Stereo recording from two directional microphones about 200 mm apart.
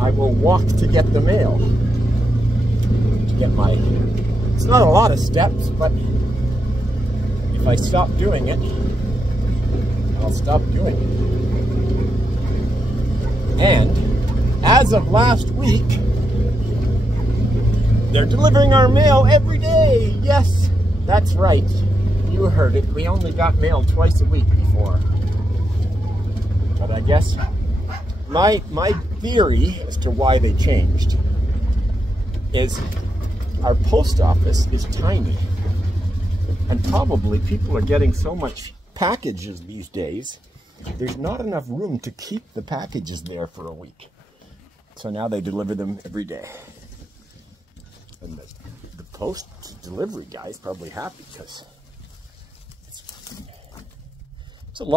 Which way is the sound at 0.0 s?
20° right (ahead or behind).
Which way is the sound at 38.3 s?
15° right (ahead or behind).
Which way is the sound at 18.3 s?
20° right (ahead or behind).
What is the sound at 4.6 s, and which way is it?
Speech, 15° right (ahead or behind).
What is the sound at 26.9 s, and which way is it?
Speech, 25° right (ahead or behind).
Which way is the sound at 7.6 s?
25° right (ahead or behind).